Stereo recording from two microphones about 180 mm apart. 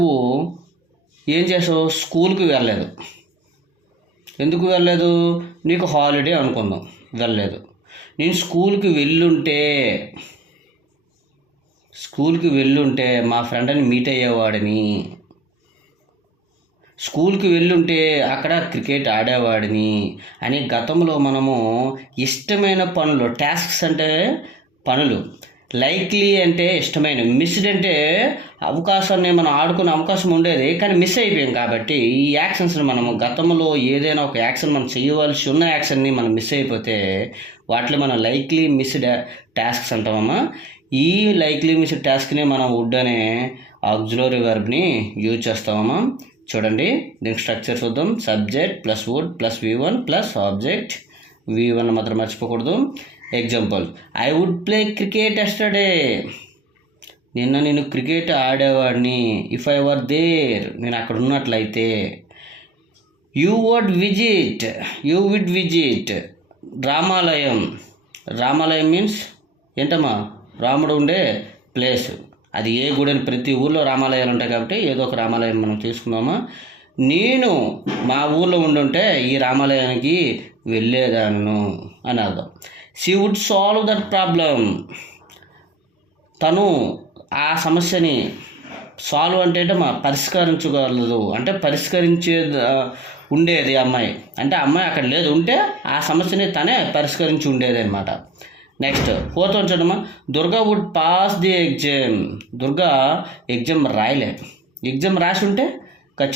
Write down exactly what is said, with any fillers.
నువ్వు ఏం చేసావు, స్కూల్కి వెళ్ళలేదు. ఎందుకు వెళ్ళలేదు? నీకు హాలిడే అనుకుందాం, వెళ్ళలేదు. నేను స్కూల్కి వెళ్ళుంటే స్కూల్కి వెళ్ళుంటే మా ఫ్రెండ్ని మీట్ అయ్యేవాడిని, స్కూల్కి వెళ్ళుంటే అక్కడ క్రికెట్ ఆడేవాడిని అని గతంలో మనము ఇష్టమైన పనులు, టాస్క్స్ అంటే పనులు, లైక్లీ అంటే ఇష్టమైన, మిస్డ్ అంటే అవకాశాన్ని మనం ఆడుకునే అవకాశం ఉండేది కానీ మిస్ అయిపోయాం. కాబట్టి ఈ యాక్షన్స్ని మనము గతంలో ఏదైనా ఒక యాక్షన్ మనం చేయవలసి ఉన్న యాక్షన్ని మనం మిస్ అయిపోతే వాటిని మనం లైక్లీ మిస్డ్ టాస్క్స్ అంటామమ్మా. ఈ లైక్లీ మిస్డ్ టాస్క్ని మనం వుడ్ అనే ఆక్సిలరీ వర్బ్ని యూజ్ చేస్తామమ్మా. చూడండి, దీనికి స్ట్రక్చర్ చూద్దాం. Subject plus would plus V one plus object, V one మాత్రం మర్చిపోకూడదు. Example, I would play cricket yesterday. నిన్న నేను క్రికెట్ ఆడేవాడిని. ఇఫ్ ఐ వర్ దేర్, నేను అక్కడ ఉన్నట్లయితే. You would visit, you would visit రామాలయం. రామాలయం మీన్స్ ఏంటమ్మా? రాముడు ఉండే ప్లేస్. అది ఏ గుడి అని ప్రతి ఊళ్ళో రామాలయాలు ఉంటాయి కాబట్టి ఏదో ఒక రామాలయం మనం తీసుకుందామా. నేను మా ఊళ్ళో ఉండుంటే ఈ రామాలయానికి వెళ్ళేదాన్ని అని అర్థం. She would solve that problem. తను ఆ సమస్యని సాల్వ్ అంటే మా పరిష్కరించగలదు, అంటే పరిష్కరించే ఉండేది అమ్మాయి. అంటే అమ్మాయి అక్కడ లేదు, ఉంటే ఆ సమస్యని తనే పరిష్కరించి ఉండేది అనమాట. నెక్స్ట్ ఫోర్త్ వన్ చూడమ్మా. Durga would pass the exam. Durga exam రాయలే. Exam రాసి ఉంటే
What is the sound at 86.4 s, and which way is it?
Speech, 70° right (ahead or behind).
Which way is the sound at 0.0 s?
75° right (ahead or behind).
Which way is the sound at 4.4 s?
70° right (ahead or behind).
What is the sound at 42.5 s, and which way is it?
Speech, 75° right (ahead or behind).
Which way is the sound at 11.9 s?
75° right (ahead or behind).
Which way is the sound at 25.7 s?
70° right (ahead or behind).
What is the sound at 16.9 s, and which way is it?
Speech, 70° right (ahead or behind).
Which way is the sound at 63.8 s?
70° right (ahead or behind).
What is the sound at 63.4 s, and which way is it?
Speech, 70° right (ahead or behind).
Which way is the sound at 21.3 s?
75° right (ahead or behind).